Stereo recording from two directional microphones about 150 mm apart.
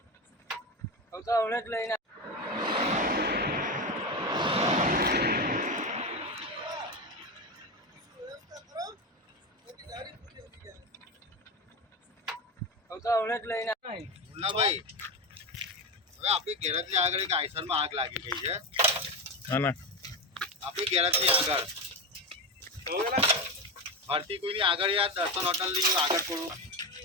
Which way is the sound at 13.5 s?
20° left (ahead or behind).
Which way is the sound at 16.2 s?
45° right (ahead or behind).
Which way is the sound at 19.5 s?
15° left (ahead or behind).